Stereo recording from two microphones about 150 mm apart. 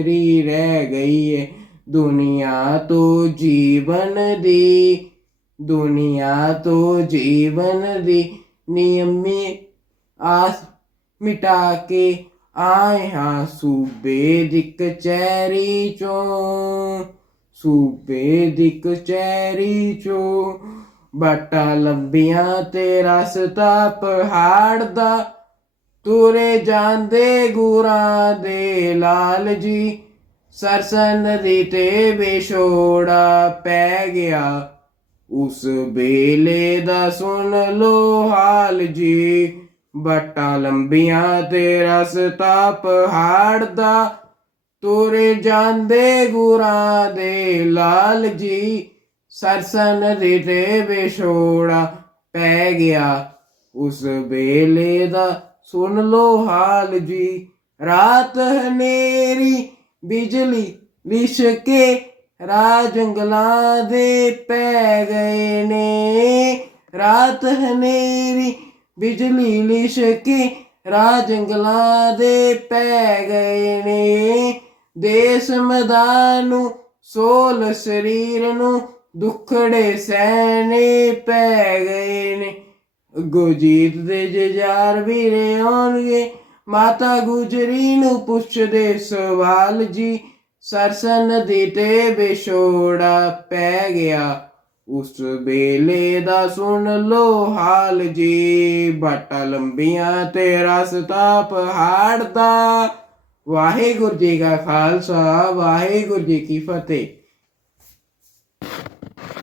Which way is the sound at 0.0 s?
20° right (ahead or behind).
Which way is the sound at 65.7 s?
20° right (ahead or behind).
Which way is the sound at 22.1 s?
20° right (ahead or behind).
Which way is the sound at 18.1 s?
20° right (ahead or behind).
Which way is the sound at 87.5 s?
25° right (ahead or behind).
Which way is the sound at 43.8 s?
20° right (ahead or behind).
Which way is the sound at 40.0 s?
15° right (ahead or behind).